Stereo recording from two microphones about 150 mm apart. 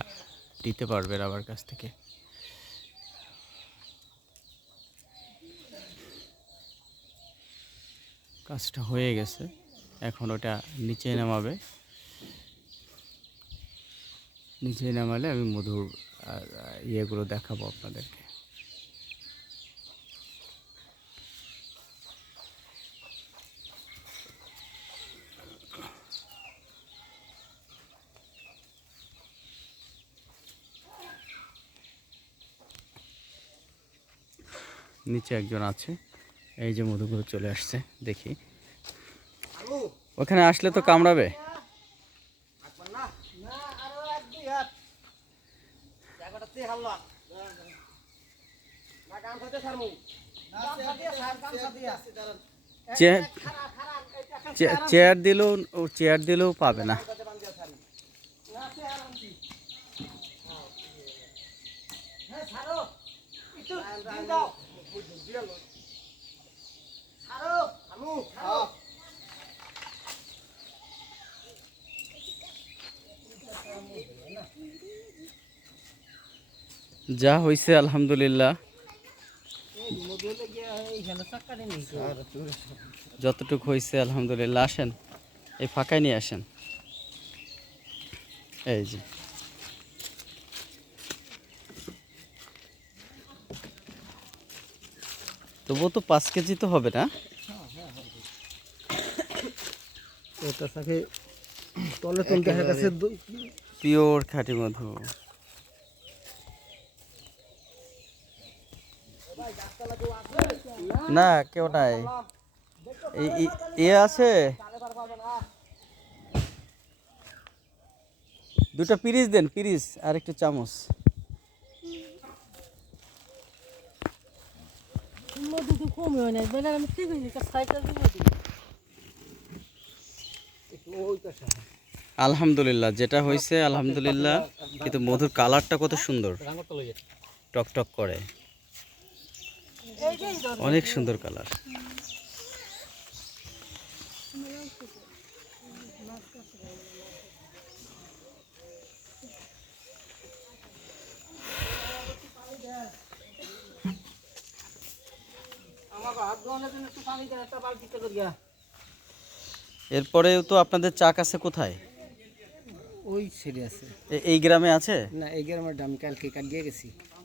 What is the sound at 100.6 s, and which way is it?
Speech, 25° left (ahead or behind).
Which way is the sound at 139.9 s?
5° left (ahead or behind).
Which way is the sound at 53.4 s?
15° left (ahead or behind).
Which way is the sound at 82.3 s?
65° left (ahead or behind).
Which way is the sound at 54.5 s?
10° right (ahead or behind).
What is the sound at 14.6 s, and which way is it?
Speech, 10° right (ahead or behind).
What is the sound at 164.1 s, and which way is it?
Speech, 10° right (ahead or behind).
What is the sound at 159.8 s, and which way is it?
Speech, centre (ahead or behind).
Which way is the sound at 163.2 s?
90° right.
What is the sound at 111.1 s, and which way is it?
Speech, 10° right (ahead or behind).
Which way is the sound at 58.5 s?
10° left (ahead or behind).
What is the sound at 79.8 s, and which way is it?
Bird, 10° left (ahead or behind).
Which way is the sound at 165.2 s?
90° right.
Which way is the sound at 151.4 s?
10° right (ahead or behind).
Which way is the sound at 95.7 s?
5° right (ahead or behind).